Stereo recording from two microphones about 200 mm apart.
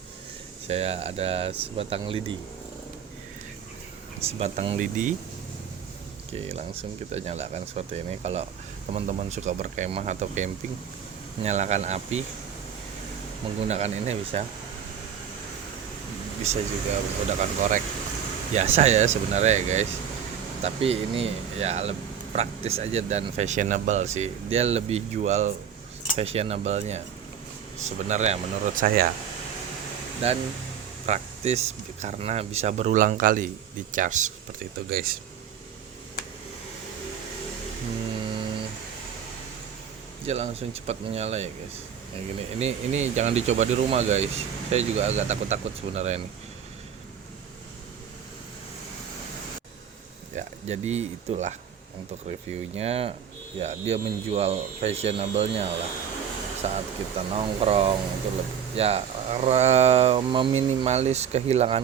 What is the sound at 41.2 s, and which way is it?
Speech, 30° right (ahead or behind).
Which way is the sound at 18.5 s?
35° right (ahead or behind).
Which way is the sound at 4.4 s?
30° right (ahead or behind).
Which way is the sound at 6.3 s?
30° right (ahead or behind).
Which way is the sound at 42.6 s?
35° right (ahead or behind).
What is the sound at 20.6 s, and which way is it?
Speech, 30° right (ahead or behind).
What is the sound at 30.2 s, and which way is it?
Speech, 30° right (ahead or behind).